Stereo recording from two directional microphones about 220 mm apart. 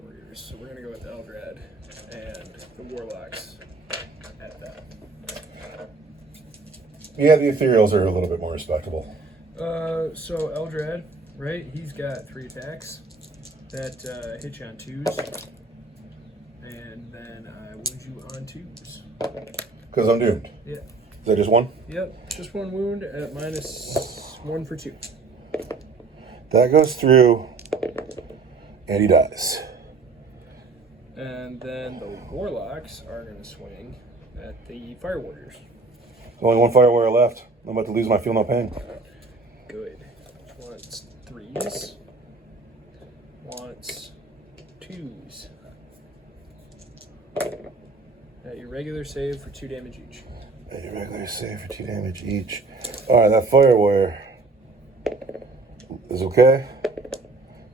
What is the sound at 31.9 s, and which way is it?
Speech, 15° right (ahead or behind).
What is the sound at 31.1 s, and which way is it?
Mantra, centre (ahead or behind).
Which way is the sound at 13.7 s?
Centre (ahead or behind).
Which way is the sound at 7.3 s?
20° right (ahead or behind).